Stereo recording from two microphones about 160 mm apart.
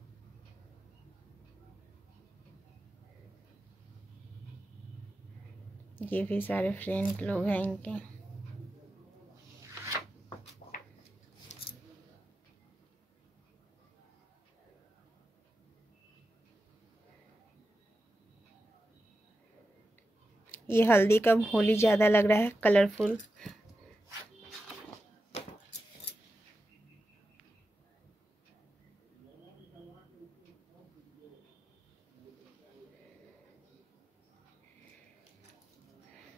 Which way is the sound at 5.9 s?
10° left (ahead or behind).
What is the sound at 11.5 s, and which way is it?
Scissors, 45° left (ahead or behind).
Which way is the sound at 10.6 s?
45° left (ahead or behind).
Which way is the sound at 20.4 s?
15° left (ahead or behind).